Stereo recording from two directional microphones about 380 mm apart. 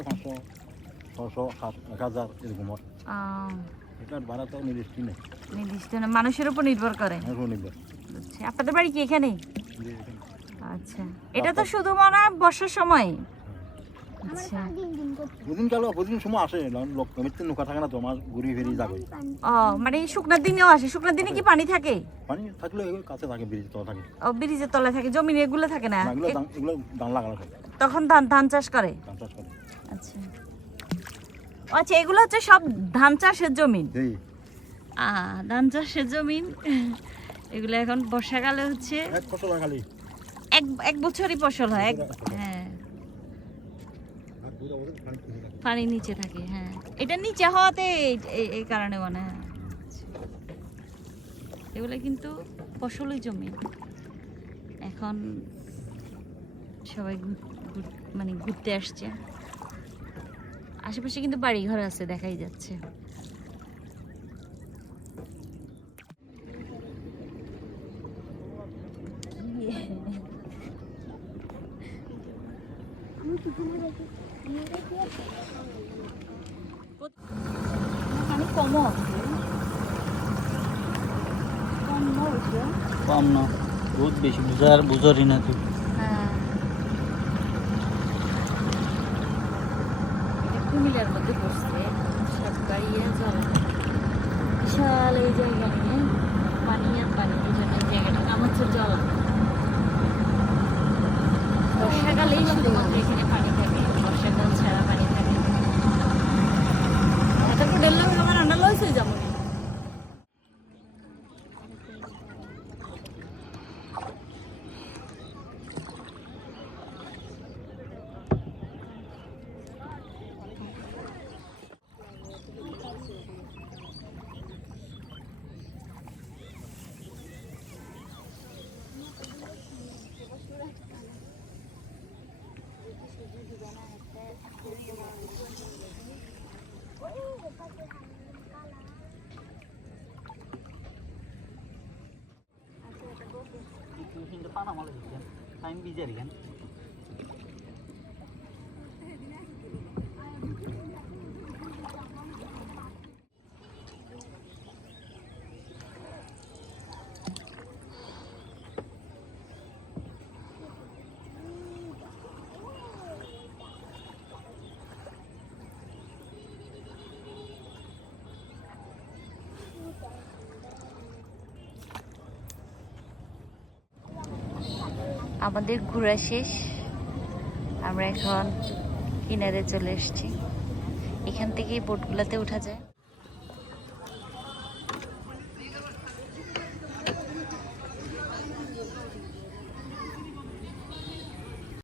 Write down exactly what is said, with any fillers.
পাঁচশো ছশো এক হাজার এরকম এটার ভাড়া তো নির্দিষ্ট নেই নির্দিষ্ট না মানুষের উপর নির্ভর করে নির্ভর আচ্ছা আপনাদের বাড়ি কি এখানে আচ্ছা এটা তো শুধু মনে হয় বর্ষার সময় আচ্ছা বুদিন কালো বুদিন সময় আসে লোক কমিতে নৌকা থাকে না তো আমার ঘুরি ফিরি যাবে ও মানে শুকনার দিনেও আসে শুকনার দিনে কি পানি থাকে পানি থাকলে কাছে থাকে ব্রিজের তলা থাকে ও ব্রিজের তলা থাকে জমিনে এগুলো থাকে না এগুলো এগুলো ধান লাগানো থাকে তখন ধান ধান চাষ করে ধান চাষ করে আচ্ছা আচ্ছা এগুলো হচ্ছে সব ধান চাষের জমি জি আ ধান চাষের জমি এগুলো এখন বর্ষাকালে হচ্ছে এক ফসল হয় খালি এক এক বছরই ফসল হয় এক হ্যাঁ পানি নিচে থাকে হ্যাঁ এটা নিচে হওয়াতে এই কারণে মানে এগুলো কিন্তু ফসলি জমি এখন সবাই মানে ঘুরতে আসছে আশেপাশে কিন্তু বাড়ি ঘর আছে দেখাই যাচ্ছে পানি কম কম না বহুত বেশি বুঝার বুঝারি না তুই কুমিল্লার মধ্যে বসছে সাতবাড়িয়া জল বিশাল এই জায়গা নিয়ে পানি আর পানি এই জন্য এই জায়গাটার নাম হচ্ছে জল বর্ষাকালেই শুধুমাত্র এখানে পানি থাকে বর্ষাকাল ছাড়া পানি থাকে তারপর ডেল্লা আমার রান্না লয়েছে যেমন পানা মালে দিচ্ছেন টাইম বিজারি কেন আমাদের ঘোরা শেষ আমরা এখন কিনারে চলে এসেছি এখান থেকে বোটগুলোতে ওঠা যায়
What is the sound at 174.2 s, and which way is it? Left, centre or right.
Vehicle, centre.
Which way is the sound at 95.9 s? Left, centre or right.
Centre.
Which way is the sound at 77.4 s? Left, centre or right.
Centre.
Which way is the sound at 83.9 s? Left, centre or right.
Centre.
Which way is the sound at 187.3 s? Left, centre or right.
Right.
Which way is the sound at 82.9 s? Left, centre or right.
Centre.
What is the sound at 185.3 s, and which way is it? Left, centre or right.
Vehicle, centre.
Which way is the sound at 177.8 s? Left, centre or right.
Centre.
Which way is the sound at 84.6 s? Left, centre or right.
Centre.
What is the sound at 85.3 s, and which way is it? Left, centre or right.
Vehicle, centre.